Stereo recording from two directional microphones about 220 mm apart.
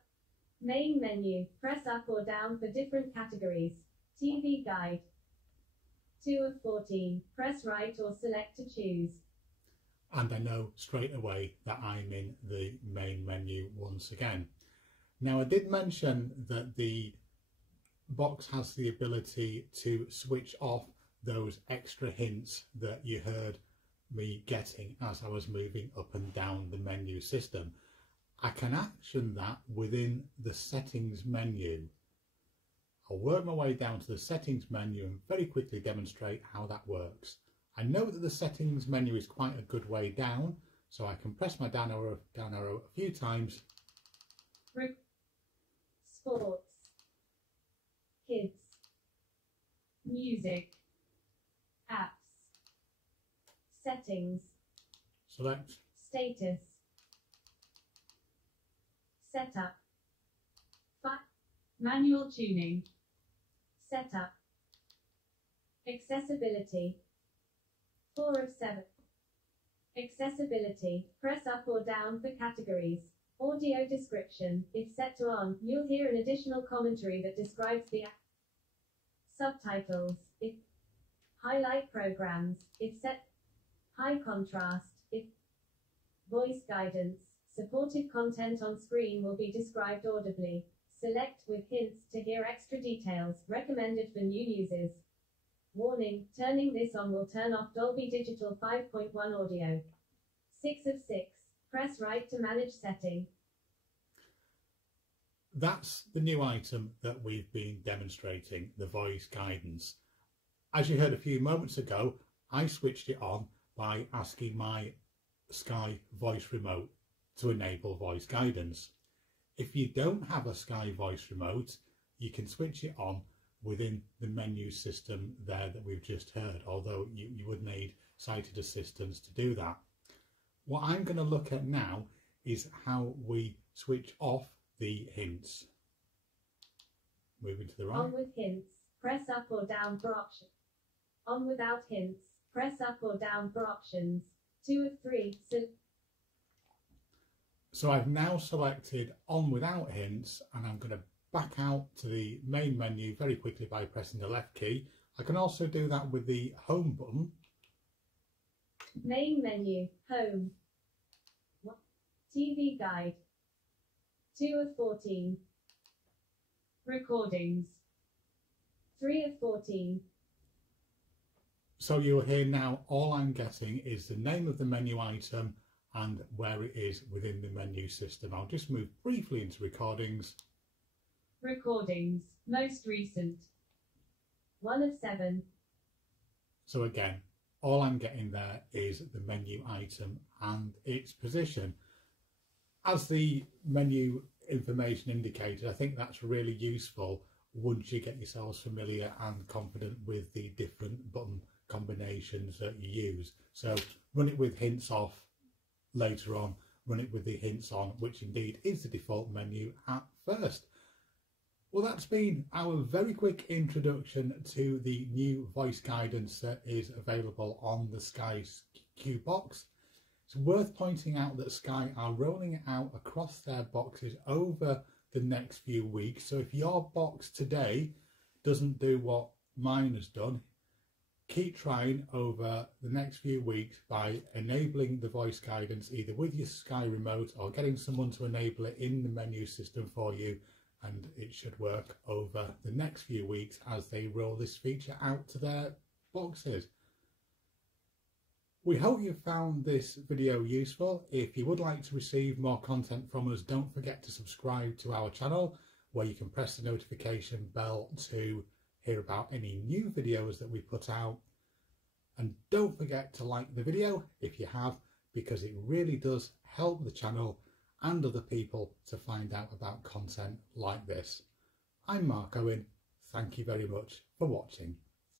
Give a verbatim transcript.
Main menu. Press up or down for different categories. T V guide. two of fourteen. Press right or select to choose. And I know straight away that I'm in the main menu once again. Now, I did mention that the box has the ability to switch off those extra hints that you heard me getting as I was moving up and down the menu system. I can action that within the settings menu. I'll work my way down to the settings menu and very quickly demonstrate how that works. I know that the settings menu is quite a good way down, so I can press my down arrow, down arrow a few times. Sports, kids, music, apps, settings, select, status, setup, manual tuning, setup, accessibility, four of seven, accessibility, press up or down for categories. Audio description, if set to on, you'll hear an additional commentary that describes the app. Subtitles, if highlight programs, if set, high contrast, if voice guidance, supported content on screen will be described audibly. Select with hints to hear extra details, recommended for new users. Warning, turning this on will turn off Dolby Digital five point one audio. six of six. Press right to manage setting. That's the new item that we've been demonstrating, the voice guidance. As you heard a few moments ago, I switched it on by asking my Sky Voice Remote to enable voice guidance. If you don't have a Sky Voice Remote, you can switch it on within the menu system there that we've just heard, although you, you would need sighted assistance to do that. What I'm going to look at now is how we switch off the hints. Moving to the right. On with hints, press up or down for options. On without hints, press up or down for options. Two of three. So, so I've now selected on without hints, and I'm going to back out to the main menu very quickly by pressing the left key. I can also do that with the home button. Main menu, home, T V guide, two of fourteen, recordings, three of fourteen. So you'll hear now all I'm getting is the name of the menu item and where it is within the menu system. I'll just move briefly into recordings. Recordings, most recent, one of seven. So again, all I'm getting there is the menu item and its position. As the menu information indicated, I think that's really useful once you get yourselves familiar and confident with the different button combinations that you use. So run it with hints off later on, run it with the hints on, which indeed is the default menu at first. Well, that's been our very quick introduction to the new voice guidance that is available on the Sky Q box. It's worth pointing out that Sky are rolling it out across their boxes over the next few weeks. So if your box today doesn't do what mine has done, keep trying over the next few weeks by enabling the voice guidance either with your Sky remote or getting someone to enable it in the menu system for you. And it should work over the next few weeks as they roll this feature out to their boxes. We hope you found this video useful. If you would like to receive more content from us, don't forget to subscribe to our channel, where you can press the notification bell to hear about any new videos that we put out. And don't forget to like the video if you have, because it really does help the channel and other people to find out about content like this. I'm Mark Owen. Thank you very much for watching.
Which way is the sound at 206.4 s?
25° right (ahead or behind).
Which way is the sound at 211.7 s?
25° right (ahead or behind).